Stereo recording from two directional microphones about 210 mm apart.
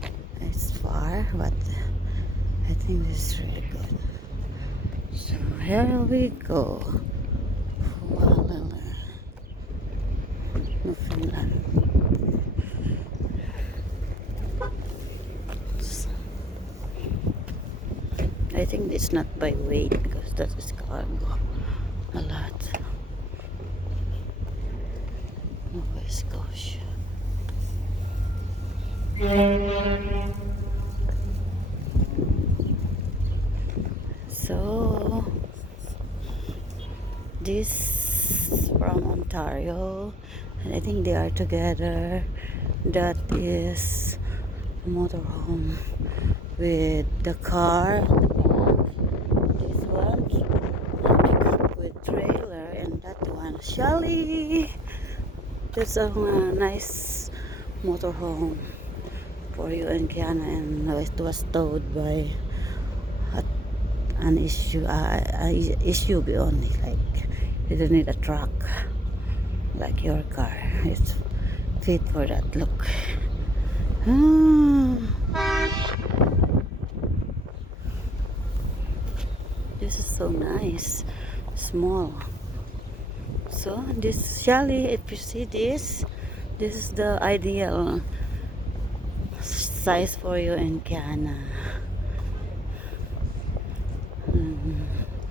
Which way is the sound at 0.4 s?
15° right (ahead or behind).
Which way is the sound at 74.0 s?
Centre (ahead or behind).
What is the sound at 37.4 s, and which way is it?
Snake, 5° right (ahead or behind).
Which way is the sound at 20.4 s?
5° right (ahead or behind).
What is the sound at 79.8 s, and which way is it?
A woman's voice, 5° right (ahead or behind).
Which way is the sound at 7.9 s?
15° right (ahead or behind).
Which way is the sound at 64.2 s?
15° right (ahead or behind).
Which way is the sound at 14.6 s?
10° right (ahead or behind).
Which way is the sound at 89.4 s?
5° right (ahead or behind).